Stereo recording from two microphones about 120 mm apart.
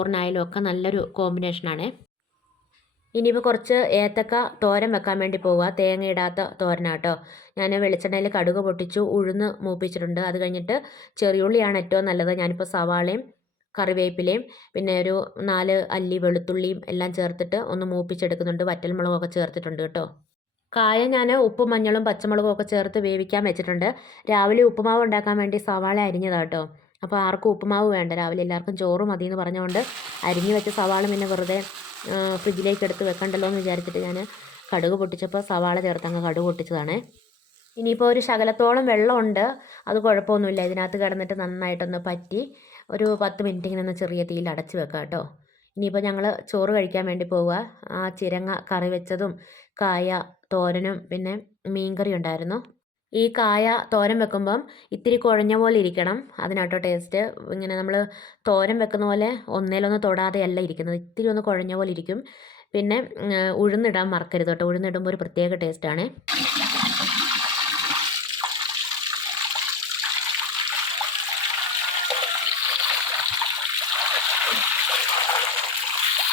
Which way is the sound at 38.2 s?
25° left (ahead or behind).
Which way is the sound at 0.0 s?
55° left (ahead or behind).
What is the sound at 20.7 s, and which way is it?
A woman's voice, 45° left (ahead or behind).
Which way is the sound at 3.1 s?
25° left (ahead or behind).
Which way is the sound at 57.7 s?
35° left (ahead or behind).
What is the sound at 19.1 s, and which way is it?
Speech, 30° left (ahead or behind).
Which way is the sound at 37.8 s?
25° left (ahead or behind).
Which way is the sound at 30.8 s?
40° left (ahead or behind).